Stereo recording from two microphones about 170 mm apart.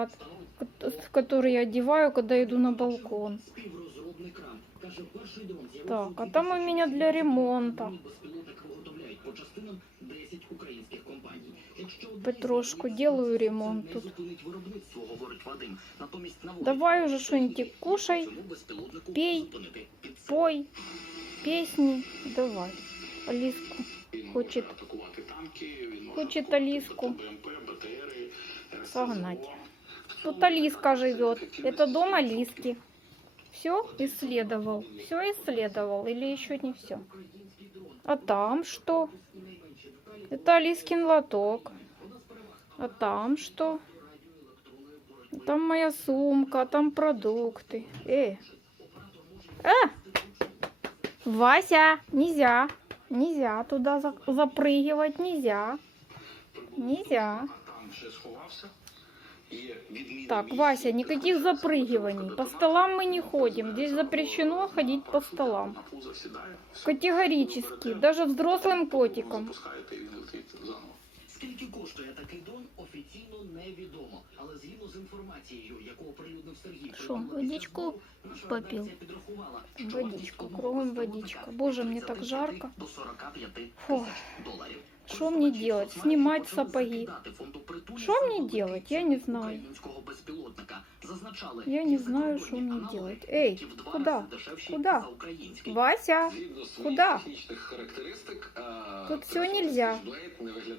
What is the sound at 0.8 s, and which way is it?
Speech, 10° right (ahead or behind).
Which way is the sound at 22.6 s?
55° left (ahead or behind).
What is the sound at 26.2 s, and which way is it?
Speech, 10° left (ahead or behind).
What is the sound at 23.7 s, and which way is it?
Music, 55° left (ahead or behind).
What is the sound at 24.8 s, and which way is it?
Television, 55° left (ahead or behind).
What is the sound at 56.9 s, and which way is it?
Speech, centre (ahead or behind).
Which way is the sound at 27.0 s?
50° left (ahead or behind).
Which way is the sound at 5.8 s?
5° right (ahead or behind).